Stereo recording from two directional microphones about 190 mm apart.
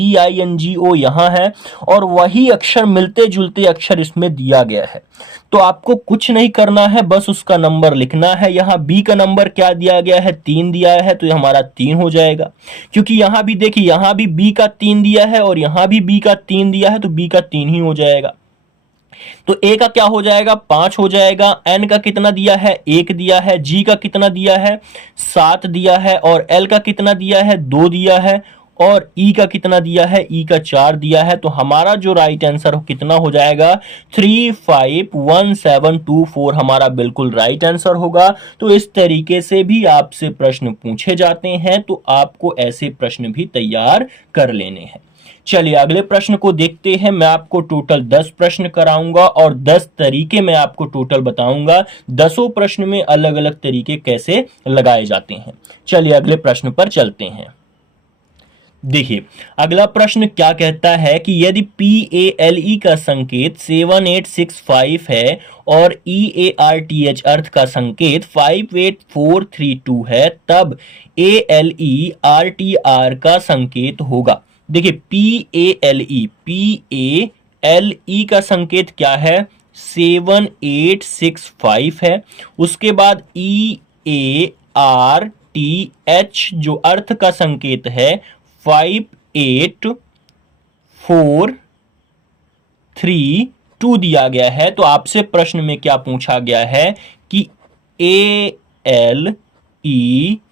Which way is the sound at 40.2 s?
35° right (ahead or behind).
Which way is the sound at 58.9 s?
35° right (ahead or behind).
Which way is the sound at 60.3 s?
40° right (ahead or behind).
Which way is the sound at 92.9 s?
35° right (ahead or behind).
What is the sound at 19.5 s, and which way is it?
Speech, 40° right (ahead or behind).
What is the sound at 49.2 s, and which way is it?
Speech, 30° right (ahead or behind).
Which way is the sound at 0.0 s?
25° right (ahead or behind).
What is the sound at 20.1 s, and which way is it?
Speech, 35° right (ahead or behind).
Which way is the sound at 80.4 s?
35° right (ahead or behind).